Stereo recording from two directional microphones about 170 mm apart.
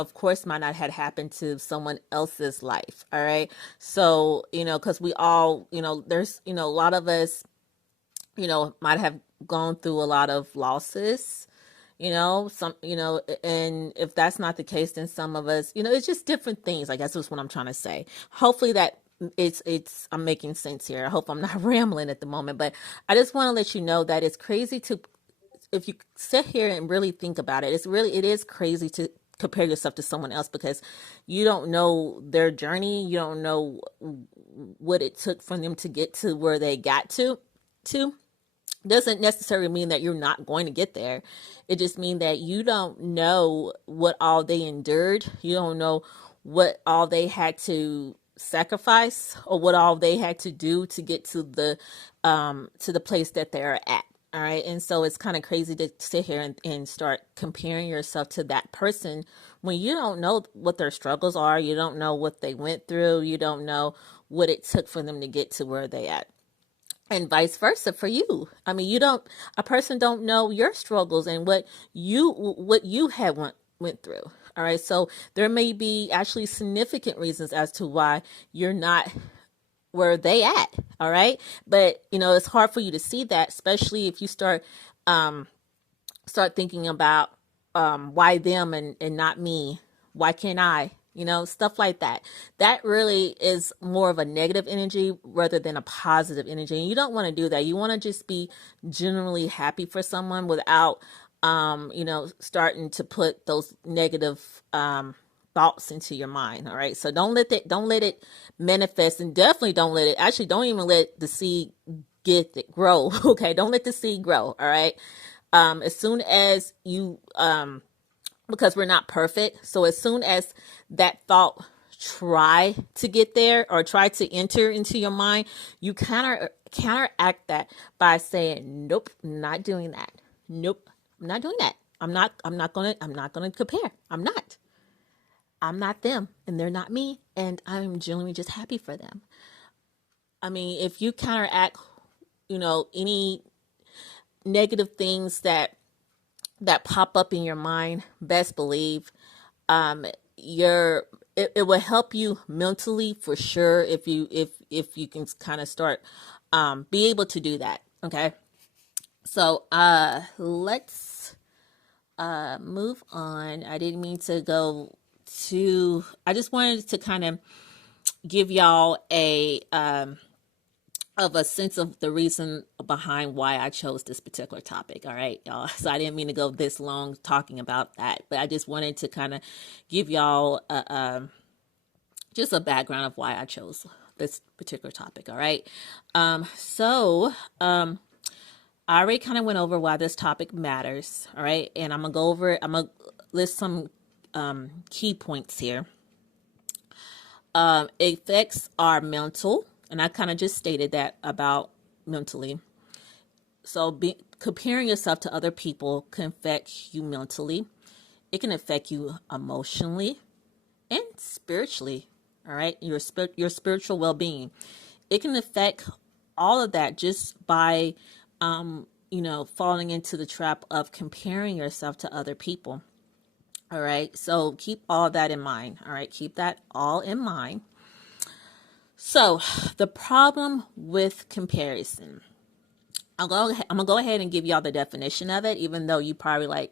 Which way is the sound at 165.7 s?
40° left (ahead or behind).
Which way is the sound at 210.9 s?
25° left (ahead or behind).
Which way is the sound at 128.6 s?
10° left (ahead or behind).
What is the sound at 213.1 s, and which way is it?
Speech, 30° left (ahead or behind).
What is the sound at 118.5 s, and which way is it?
Speech, 20° left (ahead or behind).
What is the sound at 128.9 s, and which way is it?
Speech, 20° left (ahead or behind).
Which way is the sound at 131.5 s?
30° left (ahead or behind).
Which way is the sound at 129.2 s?
10° left (ahead or behind).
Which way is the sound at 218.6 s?
15° left (ahead or behind).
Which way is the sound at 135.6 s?
20° left (ahead or behind).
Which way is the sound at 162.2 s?
20° left (ahead or behind).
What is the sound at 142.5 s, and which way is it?
Speech, 30° left (ahead or behind).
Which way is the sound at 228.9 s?
30° left (ahead or behind).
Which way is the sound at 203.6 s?
25° left (ahead or behind).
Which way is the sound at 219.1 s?
30° left (ahead or behind).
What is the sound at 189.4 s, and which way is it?
Speech, 35° left (ahead or behind).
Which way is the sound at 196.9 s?
30° left (ahead or behind).